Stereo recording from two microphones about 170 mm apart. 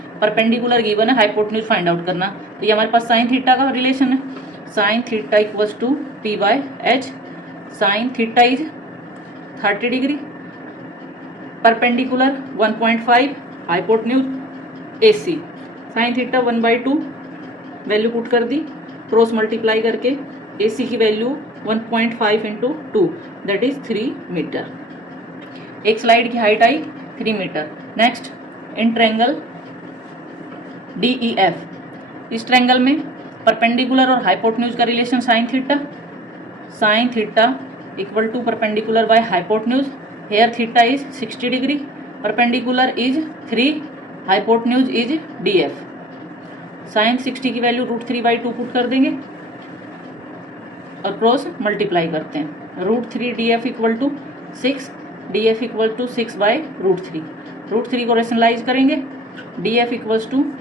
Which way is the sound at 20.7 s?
45° right (ahead or behind).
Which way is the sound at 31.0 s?
50° right (ahead or behind).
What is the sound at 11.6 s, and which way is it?
A woman's voice, 55° right (ahead or behind).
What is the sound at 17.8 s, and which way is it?
Speech, 50° right (ahead or behind).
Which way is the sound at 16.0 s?
50° right (ahead or behind).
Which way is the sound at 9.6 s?
55° right (ahead or behind).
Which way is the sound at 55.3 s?
50° right (ahead or behind).